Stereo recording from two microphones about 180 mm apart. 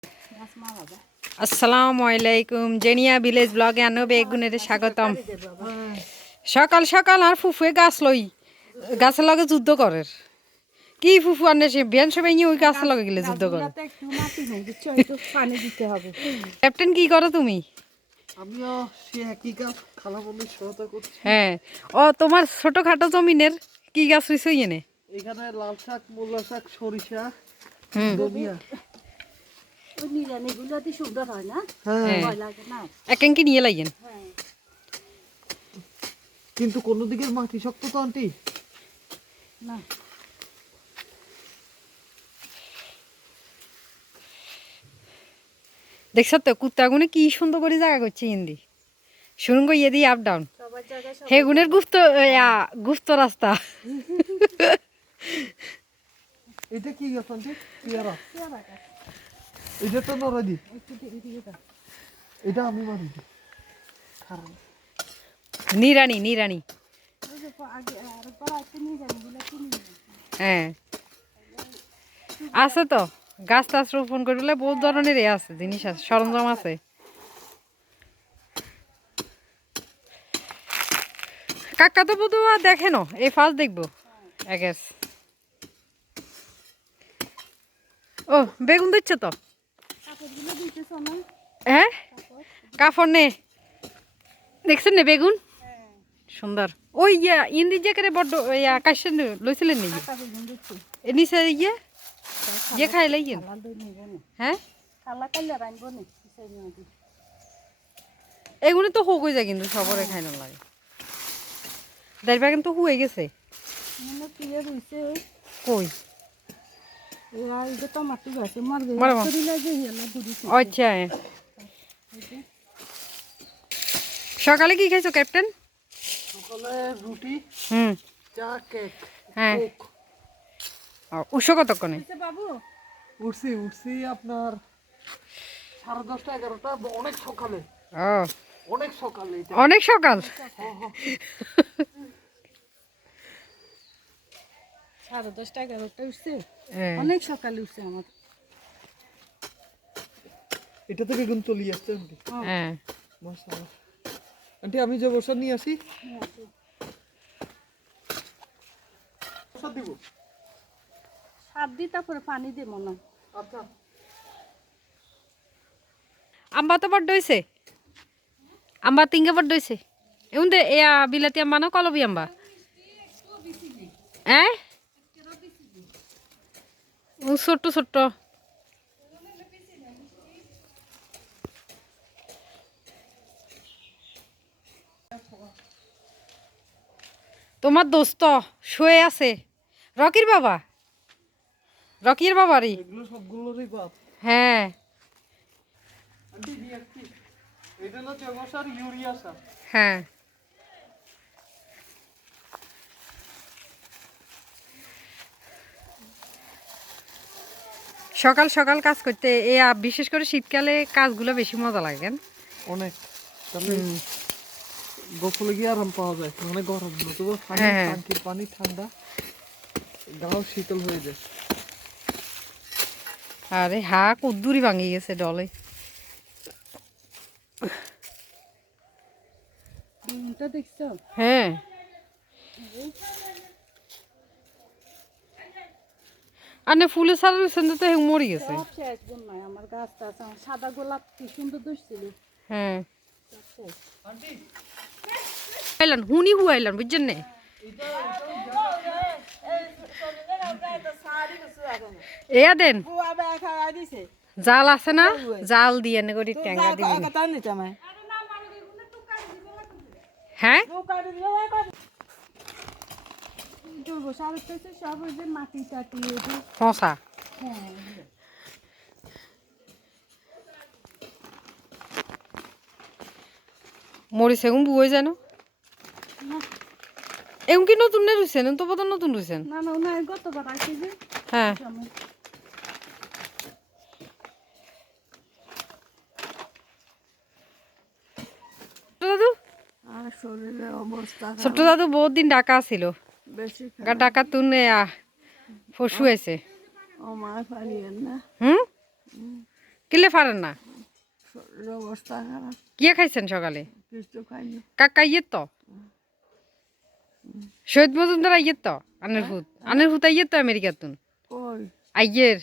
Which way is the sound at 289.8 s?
20° right (ahead or behind).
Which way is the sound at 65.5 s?
15° right (ahead or behind).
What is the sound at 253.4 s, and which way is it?
A woman's voice, 15° right (ahead or behind).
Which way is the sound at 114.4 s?
40° left (ahead or behind).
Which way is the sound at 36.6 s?
15° right (ahead or behind).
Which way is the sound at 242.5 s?
5° right (ahead or behind).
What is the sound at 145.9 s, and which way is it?
Speech, 65° right (ahead or behind).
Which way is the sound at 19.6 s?
25° right (ahead or behind).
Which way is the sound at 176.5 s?
60° right (ahead or behind).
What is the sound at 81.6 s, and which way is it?
Speech, 5° right (ahead or behind).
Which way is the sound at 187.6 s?
5° right (ahead or behind).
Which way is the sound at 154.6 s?
55° left (ahead or behind).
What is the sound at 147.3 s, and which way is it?
Speech, 55° right (ahead or behind).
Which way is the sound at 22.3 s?
10° right (ahead or behind).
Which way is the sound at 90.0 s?
35° left (ahead or behind).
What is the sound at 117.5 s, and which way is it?
Speech, 35° left (ahead or behind).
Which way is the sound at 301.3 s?
20° right (ahead or behind).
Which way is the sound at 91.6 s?
5° right (ahead or behind).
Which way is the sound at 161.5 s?
5° right (ahead or behind).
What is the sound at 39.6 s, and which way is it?
Speech, 10° right (ahead or behind).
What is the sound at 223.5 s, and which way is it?
Speech, centre (ahead or behind).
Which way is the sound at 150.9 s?
50° left (ahead or behind).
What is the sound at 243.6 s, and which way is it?
Speech, 25° right (ahead or behind).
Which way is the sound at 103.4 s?
40° left (ahead or behind).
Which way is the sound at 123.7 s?
60° right (ahead or behind).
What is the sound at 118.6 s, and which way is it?
Speech, 15° left (ahead or behind).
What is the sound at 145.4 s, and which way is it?
Speech, 55° right (ahead or behind).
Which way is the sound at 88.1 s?
20° right (ahead or behind).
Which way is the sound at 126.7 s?
20° right (ahead or behind).